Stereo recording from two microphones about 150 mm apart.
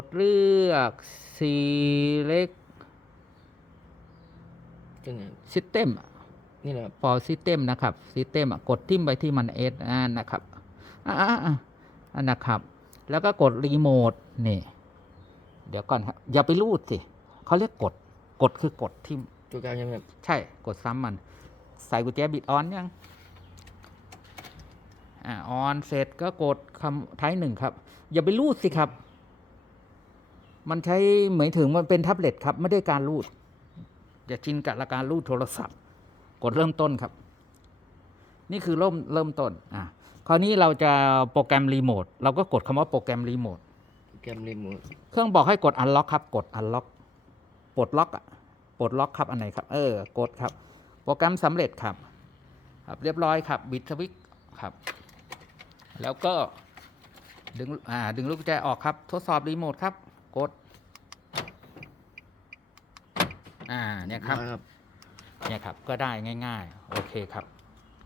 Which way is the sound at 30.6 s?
15° right (ahead or behind).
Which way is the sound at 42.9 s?
20° right (ahead or behind).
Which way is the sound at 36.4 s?
40° right (ahead or behind).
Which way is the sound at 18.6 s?
20° right (ahead or behind).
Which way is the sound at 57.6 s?
5° right (ahead or behind).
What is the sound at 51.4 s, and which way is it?
A man's voice, 20° right (ahead or behind).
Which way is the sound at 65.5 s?
5° left (ahead or behind).